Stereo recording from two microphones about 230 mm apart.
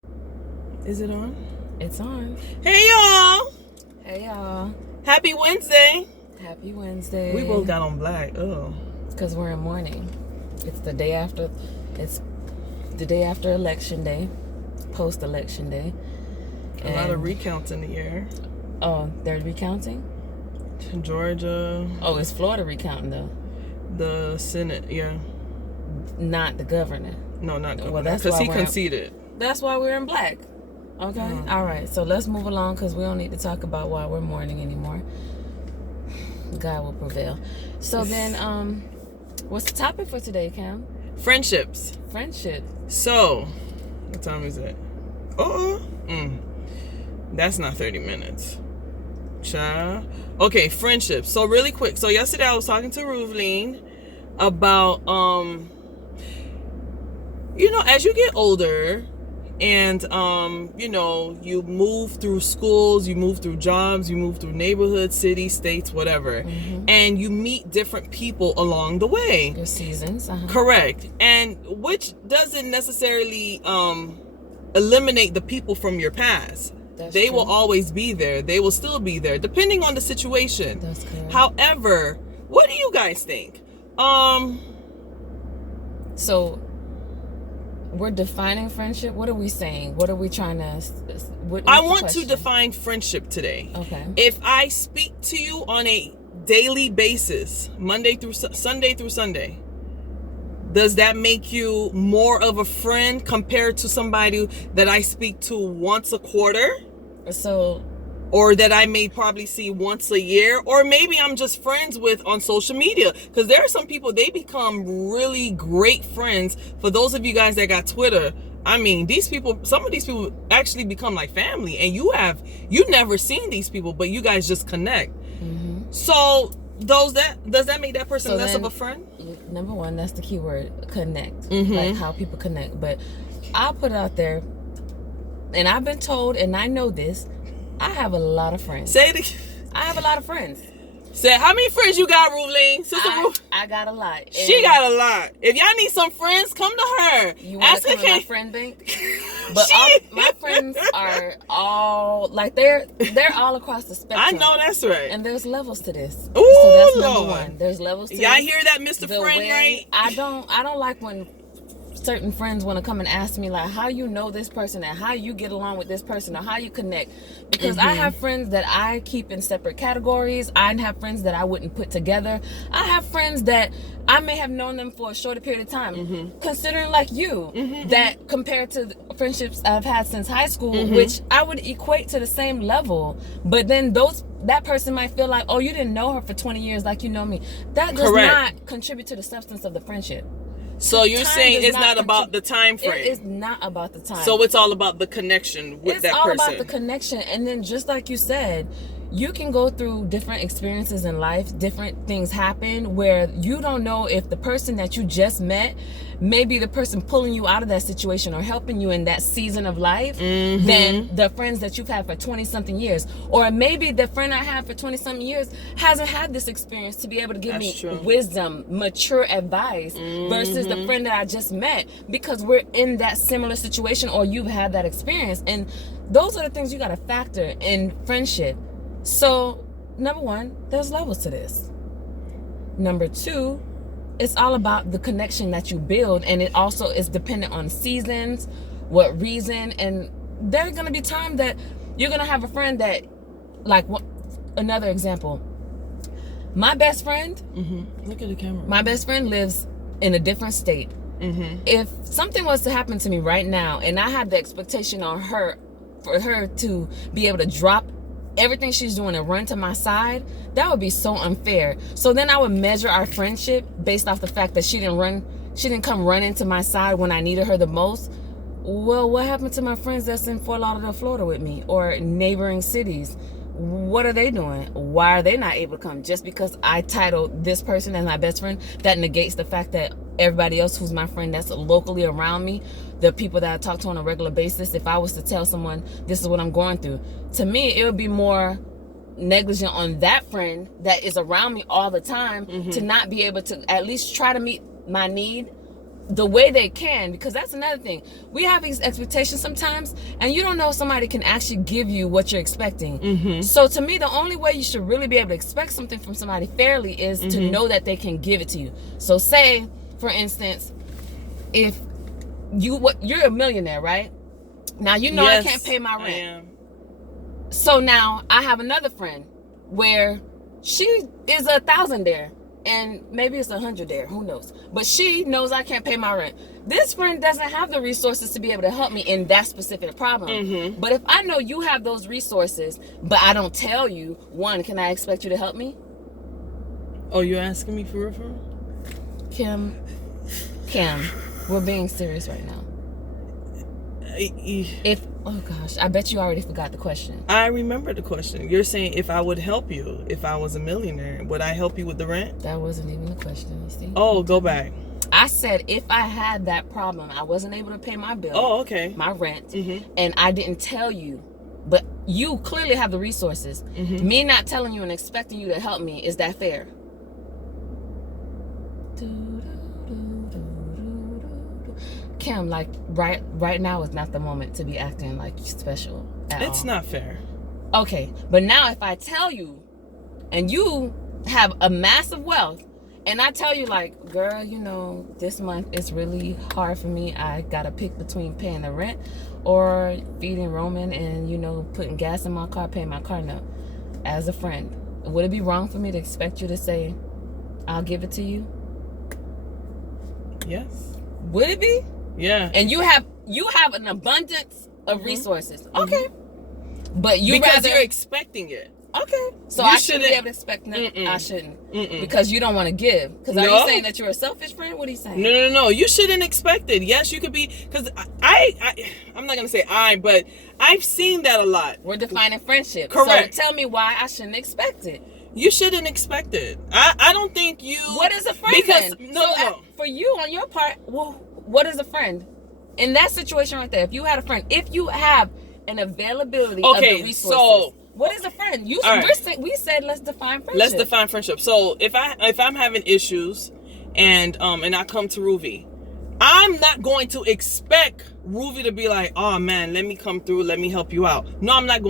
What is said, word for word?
Is it on? It's on. Hey, y'all. Hey, y'all. Happy Wednesday. Happy Wednesday. We both got on black. Oh. Because we're in mourning. It's the day after. It's the day after election day. Post-election day. A and, lot of recounts in the air. Oh, they're recounting? Georgia. Oh, it's Florida recounting, though. The Senate, yeah. Not the governor. No, not governor. Well, that's because he conceded. In, that's why we're in black. Okay? Mm. All right. So let's move along because we don't need to talk about why we're mourning anymore. God will prevail. So then, um, what's the topic for today, Cam? Friendships. Friendship. So, what time is it? Oh, mm, that's not thirty minutes. Child. Okay, friendships. So really quick. So yesterday I was talking to Ruveline about, um, you know, as you get older and, um, you know, you move through schools, you move through jobs, you move through neighborhoods, cities, states, whatever, mm-hmm. and you meet different people along the way. Your seasons. Uh-huh. Correct. And which doesn't necessarily um, eliminate the people from your past. That's they true. Will always be there. They will still be there, depending on the situation. That's correct. However, what do you guys think? Um, so... We're defining friendship. What are we saying? What are we trying to... What, I want to define friendship today. Okay. If I speak to you on a daily basis, Monday through Sunday through Sunday, does that make you more of a friend compared to somebody that I speak to once a quarter? So... Or that I may probably see once a year, or maybe I'm just friends with on social media. Because there are some people, they become really great friends. For those of you guys that got Twitter, I mean, these people, some of these people actually become like family. And you have, you never seen these people, but you guys just connect. Mm-hmm. So those that, does that make that person so less then, of a friend? Number one, that's the key word, connect. Mm-hmm. Like how people connect. But I'll put it out there, and I've been told, and I know this, I have a lot of friends. Say it again. I have a lot of friends. Say, how many friends you got, Ruveline? Sister I, Ru- I got a lot. And she got a lot. If y'all need some friends, come to her. You want to come to my friend bank? But all, my friends are all, like, they're they're all across the spectrum. I know that's right. And there's levels to this. Ooh, so that's number Lord. one. There's levels to y'all this. Y'all hear that, Mister The Friend, right? I don't, I don't like when certain friends want to come and ask me like how you know this person and how you get along with this person or how you connect, because mm-hmm. I have friends that I keep in separate categories. I have friends that I wouldn't put together. I have friends that I may have known them for a shorter period of time, mm-hmm. considering like you, mm-hmm. that compared to the friendships I've had since high school, mm-hmm. which I would equate to the same level, but then those that person might feel like, oh, you didn't know her for twenty years like you know me. That does Correct. not contribute to the substance of the friendship. So you're saying it's not, not about the time frame. It is not about the time. So it's all about the connection with it's that person. It's all about the connection. And then just like you said, you can go through different experiences in life, different things happen where you don't know if the person that you just met may be the person pulling you out of that situation or helping you in that season of life mm-hmm. than the friends that you've had for twenty something years. Or maybe the friend I had for twenty something years hasn't had this experience to be able to give That's me true. wisdom, mature advice mm-hmm. versus the friend that I just met, because we're in that similar situation or you've had that experience. And those are the things you got to factor in friendship. So, number one, there's levels to this. Number two, it's all about the connection that you build, and it also is dependent on seasons, what reason, and there's going to be time that you're going to have a friend that like what, another example. My best friend, mm-hmm. look at the camera. My best friend lives in a different state. Mm-hmm. If something was to happen to me right now, and I had the expectation on her, for her to be able to drop everything she's doing and run to my side, that would be so unfair. So then I would measure our friendship based off the fact that she didn't run, she didn't come running to my side when I needed her the most. Well, what happened to my friends that's in Fort Lauderdale, Florida with me, or neighboring cities? What are they doing? Why are they not able to come? Just because I titled this person as my best friend, that negates the fact that everybody else who's my friend that's locally around me, the people that I talk to on a regular basis, if I was to tell someone this is what I'm going through, to me it would be more negligent on that friend that is around me all the time, mm-hmm. to not be able to at least try to meet my need the way they can. Because that's another thing, we have these expectations sometimes, and you don't know if somebody can actually give you what you're expecting. Mm-hmm. So to me, the only way you should really be able to expect something from somebody fairly is mm-hmm. to know that they can give it to you. So say, for instance, if you what you're a millionaire, right? Now you know yes, I can't pay my rent. I am. So now I have another friend where she is a thousandaire, and maybe it's a hundred there, who knows? But she knows I can't pay my rent. This friend doesn't have the resources to be able to help me in that specific problem. Mm-hmm. But if I know you have those resources, but I don't tell you, one, can I expect you to help me? Oh, you're asking me for referral? Kim, Kim, we're being serious right now. If oh gosh, I bet you already forgot the question. I remember the question. You're saying if I would help you, if I was a millionaire, would I help you with the rent? That wasn't even the question, you see. Oh, go back. I said if I had that problem, I wasn't able to pay my bill. Oh, okay. My rent, mm-hmm. and I didn't tell you, but you clearly have the resources. Mm-hmm. Me not telling you and expecting you to help me, is that fair? Kim, like right right now is not the moment to be acting like special at It's all. Not fair. Okay, but now if I tell you, and you have a massive wealth, and I tell you like, girl, you know, this month it's really hard for me. I gotta pick between paying the rent or feeding Roman and, you know, putting gas in my car, paying my car note. As a friend, would it be wrong for me to expect you to say, I'll give it to you? Yes. Would it be? Yeah. And you have you have an abundance of mm-hmm. resources. Okay. Mm-hmm. But you because rather, you're expecting it. Okay. So you I shouldn't be able to expect nothing. I shouldn't. Mm-mm. Because you don't want to give. Because no. Are you saying that you're a selfish friend? What are you saying? No, no, no. You shouldn't expect it. Yes, you could be. Because I, I, I'm not going to say I, but I've seen that a lot. We're defining friendship. Correct. So tell me why I shouldn't expect it. You shouldn't expect it. I, I don't think you. What is a friend? Because then? no, so no. For you on your part, well, what is a friend? In that situation right there, if you had a friend, if you have an availability okay, of the resources, so what is a friend? You right. we said let's define friendship. Let's define friendship. So if I if I'm having issues, and um and I come to Ruvi, I'm not going to expect Ruvi to be like, oh man, let me come through, let me help you out. No, I'm not going.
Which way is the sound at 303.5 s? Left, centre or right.
Centre.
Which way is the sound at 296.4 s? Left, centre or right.
Centre.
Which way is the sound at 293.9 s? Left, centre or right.
Centre.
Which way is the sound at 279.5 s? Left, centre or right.
Centre.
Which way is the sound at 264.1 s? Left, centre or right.
Centre.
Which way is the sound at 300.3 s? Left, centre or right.
Centre.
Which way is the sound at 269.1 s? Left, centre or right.
Centre.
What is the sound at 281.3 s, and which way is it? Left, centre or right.
Speech, centre.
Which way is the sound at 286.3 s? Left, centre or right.
Centre.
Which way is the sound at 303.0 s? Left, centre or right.
Centre.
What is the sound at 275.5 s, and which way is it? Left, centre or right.
Speech, centre.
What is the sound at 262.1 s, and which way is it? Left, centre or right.
Speech, centre.